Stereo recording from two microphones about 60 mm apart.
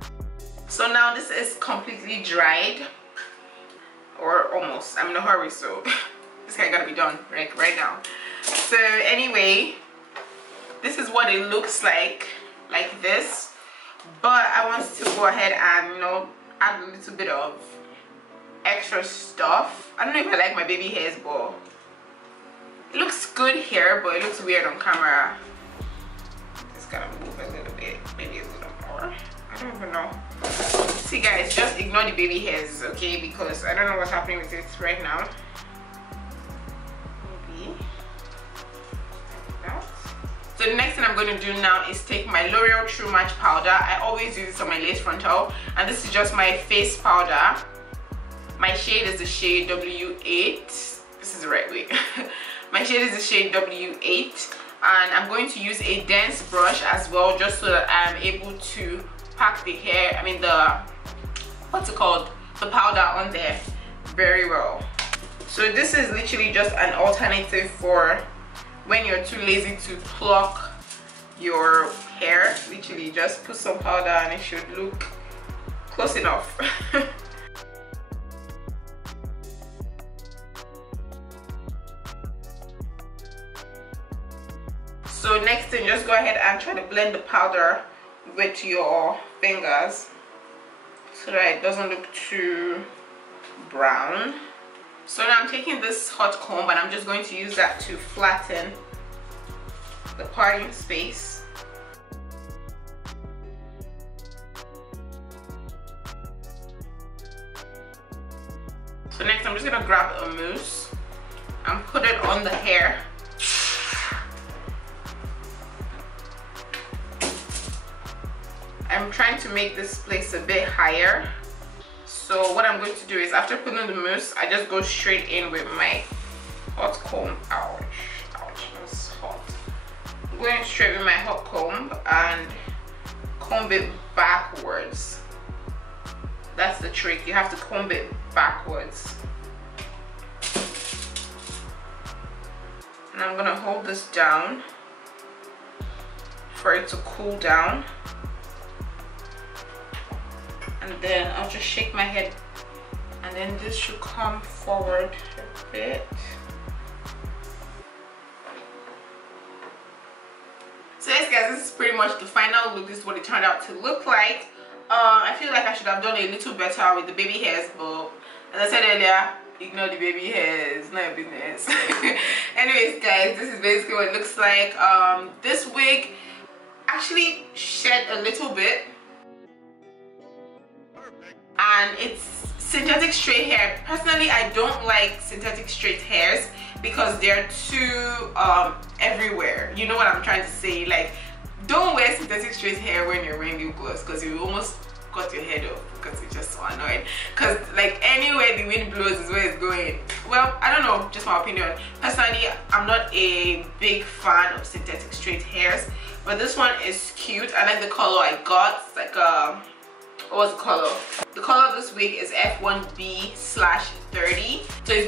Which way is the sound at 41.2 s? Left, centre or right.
Centre.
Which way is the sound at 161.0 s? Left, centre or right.
Centre.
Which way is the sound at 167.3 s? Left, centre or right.
Centre.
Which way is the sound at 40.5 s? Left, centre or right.
Centre.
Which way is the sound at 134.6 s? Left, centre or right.
Centre.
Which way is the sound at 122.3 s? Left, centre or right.
Centre.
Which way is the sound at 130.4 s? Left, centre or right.
Centre.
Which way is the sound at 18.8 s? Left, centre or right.
Centre.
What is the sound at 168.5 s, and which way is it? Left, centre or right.
A woman's voice, centre.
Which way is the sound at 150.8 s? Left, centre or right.
Centre.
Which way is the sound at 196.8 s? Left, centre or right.
Centre.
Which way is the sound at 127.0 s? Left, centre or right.
Centre.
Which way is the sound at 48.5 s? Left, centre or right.
Centre.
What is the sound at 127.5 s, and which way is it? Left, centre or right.
Music, centre.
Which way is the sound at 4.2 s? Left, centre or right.
Centre.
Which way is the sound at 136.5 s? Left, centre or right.
Centre.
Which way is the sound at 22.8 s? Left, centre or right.
Centre.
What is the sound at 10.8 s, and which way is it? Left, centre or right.
Speech, centre.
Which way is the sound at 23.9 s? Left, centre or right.
Centre.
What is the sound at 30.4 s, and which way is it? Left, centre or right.
Speech, centre.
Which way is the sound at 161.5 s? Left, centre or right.
Centre.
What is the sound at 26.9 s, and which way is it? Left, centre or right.
Music, centre.